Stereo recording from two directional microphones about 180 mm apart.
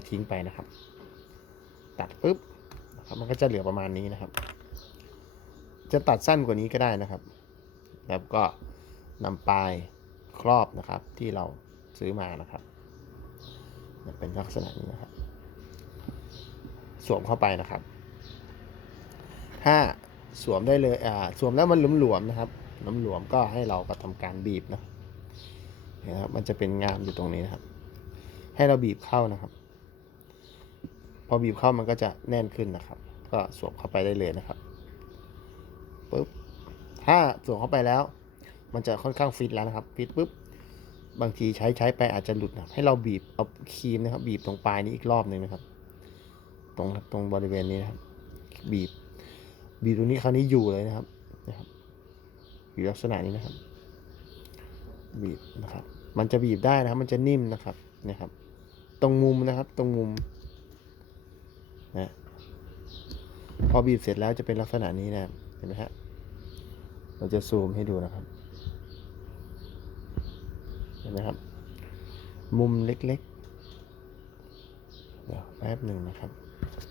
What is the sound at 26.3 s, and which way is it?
Speech, 50° left (ahead or behind).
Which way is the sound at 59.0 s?
35° left (ahead or behind).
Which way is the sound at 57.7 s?
50° left (ahead or behind).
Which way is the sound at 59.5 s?
50° left (ahead or behind).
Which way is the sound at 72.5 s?
30° left (ahead or behind).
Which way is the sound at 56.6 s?
55° left (ahead or behind).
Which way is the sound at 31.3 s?
40° left (ahead or behind).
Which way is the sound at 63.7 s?
50° left (ahead or behind).